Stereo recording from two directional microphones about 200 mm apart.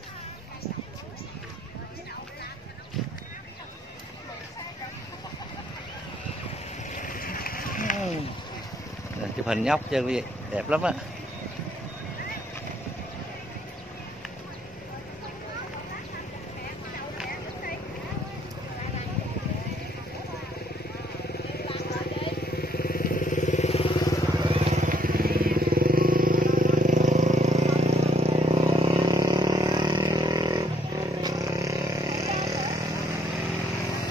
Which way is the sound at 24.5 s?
35° right (ahead or behind).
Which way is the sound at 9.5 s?
5° right (ahead or behind).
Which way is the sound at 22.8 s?
45° left (ahead or behind).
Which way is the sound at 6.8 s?
40° left (ahead or behind).